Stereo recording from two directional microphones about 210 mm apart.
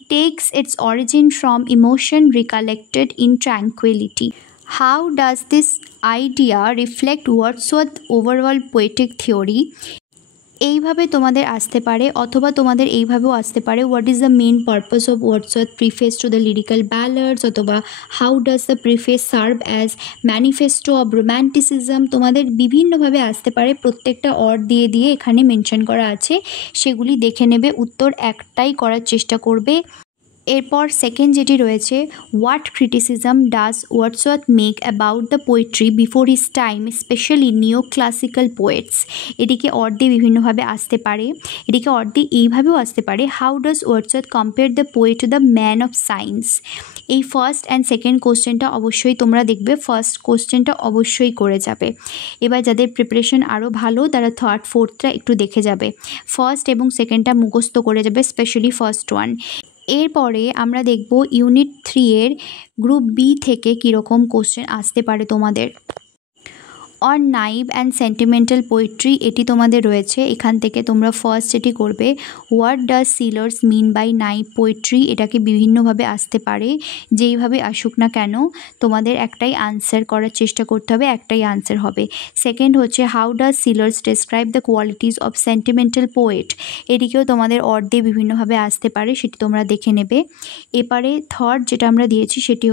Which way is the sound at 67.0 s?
50° left (ahead or behind).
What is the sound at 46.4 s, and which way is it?
Speech, 50° left (ahead or behind).